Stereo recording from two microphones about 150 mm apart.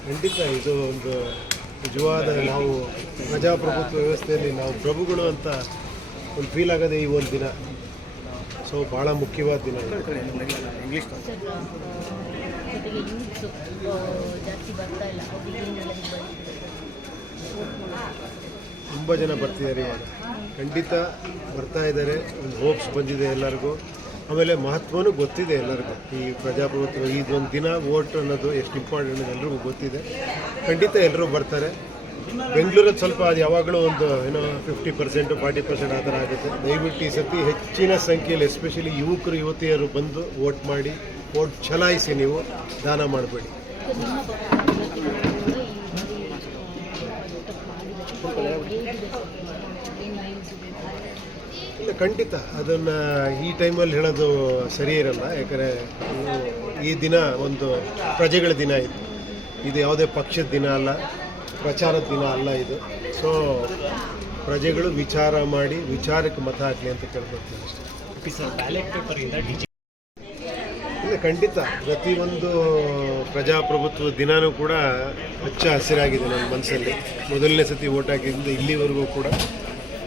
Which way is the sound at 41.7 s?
15° right (ahead or behind).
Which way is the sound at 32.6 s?
10° right (ahead or behind).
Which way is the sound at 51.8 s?
15° right (ahead or behind).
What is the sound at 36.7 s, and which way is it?
Speech, 15° right (ahead or behind).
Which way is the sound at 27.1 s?
10° right (ahead or behind).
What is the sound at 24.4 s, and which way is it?
Speech, 10° right (ahead or behind).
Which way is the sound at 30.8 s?
10° right (ahead or behind).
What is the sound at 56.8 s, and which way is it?
Speech, 15° right (ahead or behind).